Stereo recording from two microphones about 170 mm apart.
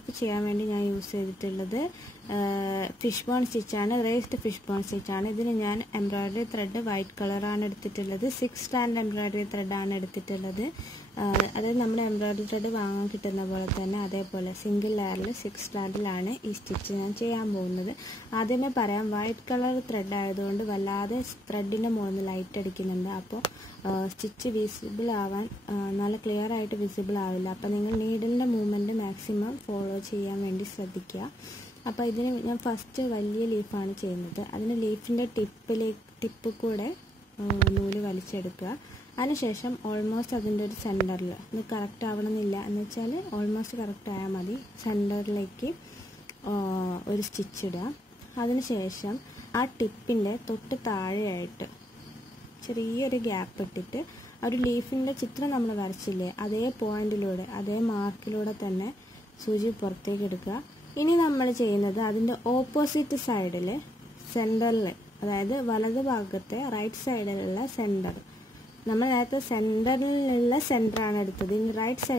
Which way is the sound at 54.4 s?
20° left (ahead or behind).